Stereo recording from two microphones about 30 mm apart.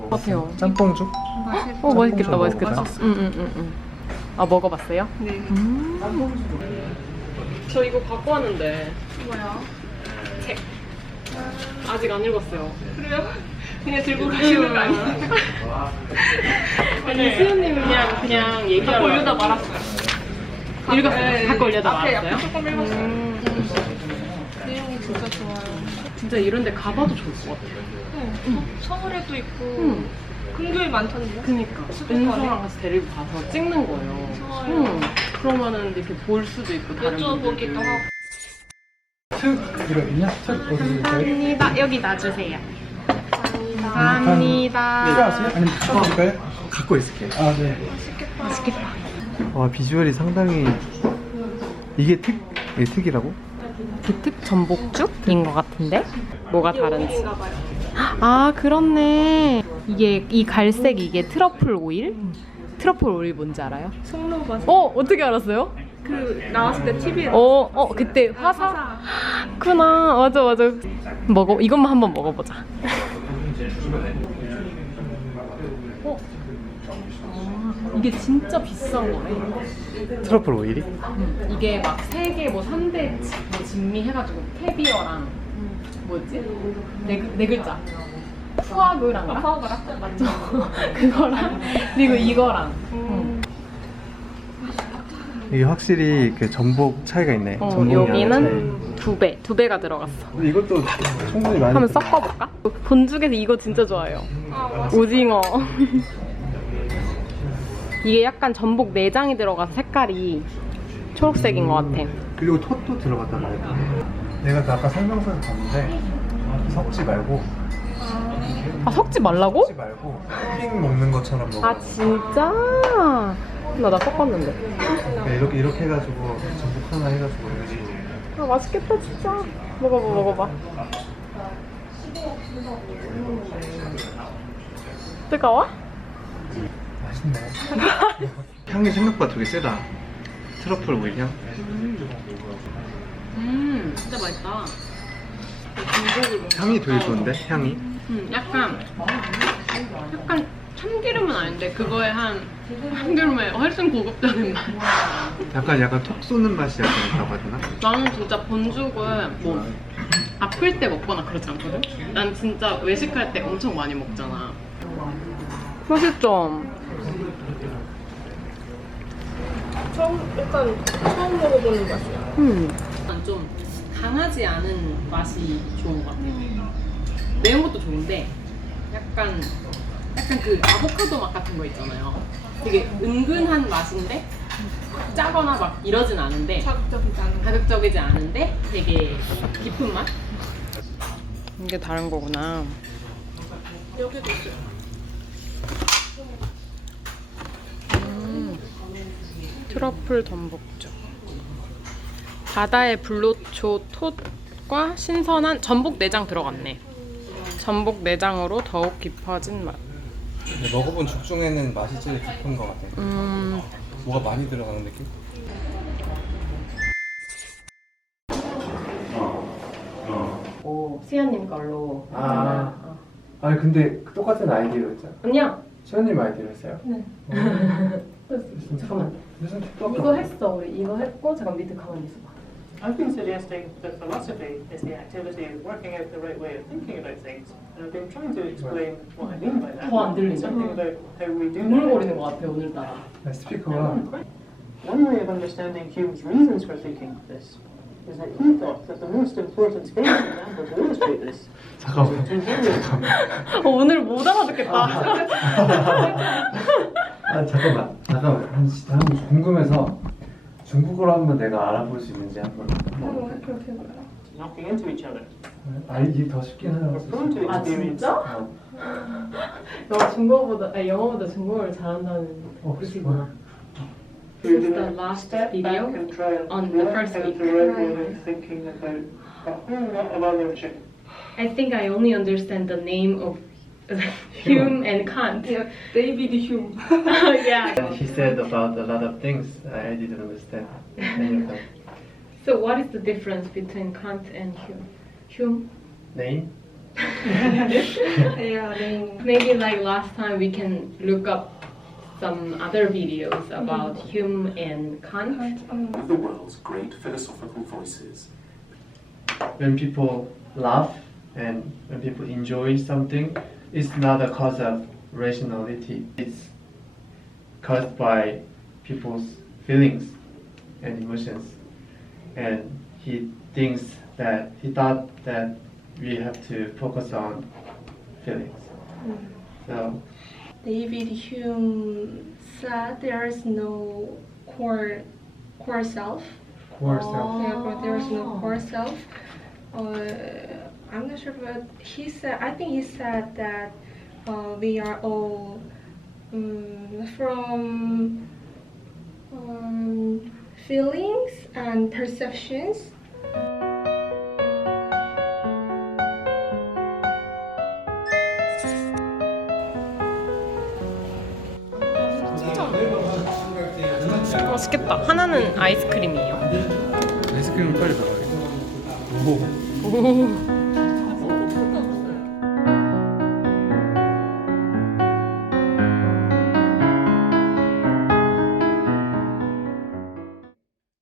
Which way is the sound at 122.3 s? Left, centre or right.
Left.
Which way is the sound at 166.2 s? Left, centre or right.
Left.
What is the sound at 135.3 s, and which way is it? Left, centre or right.
Speech, centre.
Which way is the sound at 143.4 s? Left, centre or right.
Centre.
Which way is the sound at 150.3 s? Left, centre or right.
Centre.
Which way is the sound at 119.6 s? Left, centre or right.
Centre.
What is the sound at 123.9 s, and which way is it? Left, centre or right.
Speech, centre.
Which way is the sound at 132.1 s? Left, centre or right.
Centre.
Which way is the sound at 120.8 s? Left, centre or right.
Centre.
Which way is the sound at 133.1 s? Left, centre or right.
Centre.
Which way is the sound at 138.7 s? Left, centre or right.
Centre.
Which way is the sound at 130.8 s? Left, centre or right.
Centre.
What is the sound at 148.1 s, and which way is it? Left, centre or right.
Speech, centre.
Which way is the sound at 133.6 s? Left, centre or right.
Centre.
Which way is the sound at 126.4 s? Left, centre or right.
Centre.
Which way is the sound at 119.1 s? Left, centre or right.
Left.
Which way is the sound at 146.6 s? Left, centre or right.
Centre.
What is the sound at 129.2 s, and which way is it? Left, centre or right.
Speech, centre.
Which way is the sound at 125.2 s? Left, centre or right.
Centre.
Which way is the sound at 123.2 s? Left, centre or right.
Centre.